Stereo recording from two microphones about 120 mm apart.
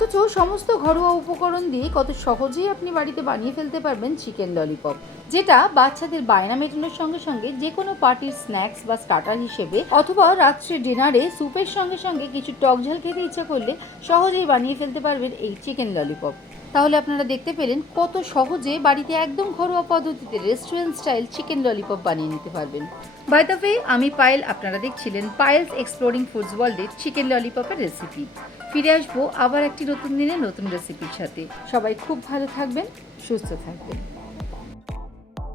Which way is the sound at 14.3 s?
20° left (ahead or behind).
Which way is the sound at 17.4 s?
40° right (ahead or behind).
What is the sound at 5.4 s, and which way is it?
A woman's voice, 15° left (ahead or behind).